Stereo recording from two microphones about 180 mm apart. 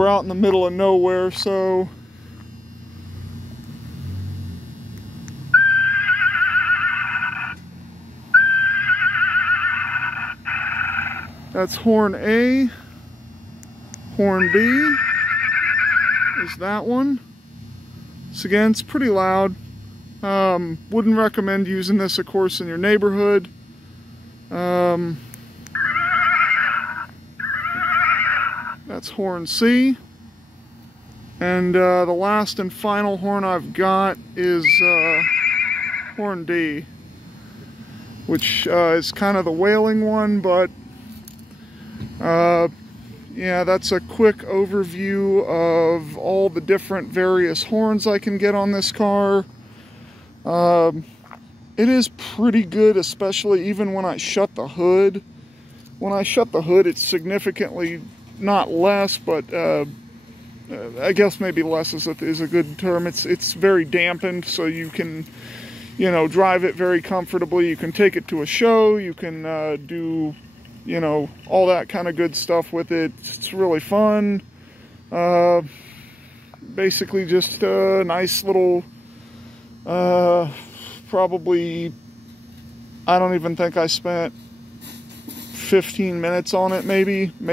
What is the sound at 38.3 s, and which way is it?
Speech, 10° left (ahead or behind).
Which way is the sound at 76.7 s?
10° right (ahead or behind).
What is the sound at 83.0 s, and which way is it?
Speech, 5° left (ahead or behind).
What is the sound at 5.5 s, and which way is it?
Neigh, 5° left (ahead or behind).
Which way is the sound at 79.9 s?
10° left (ahead or behind).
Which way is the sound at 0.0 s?
5° left (ahead or behind).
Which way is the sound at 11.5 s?
10° right (ahead or behind).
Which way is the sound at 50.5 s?
Centre (ahead or behind).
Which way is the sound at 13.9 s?
Centre (ahead or behind).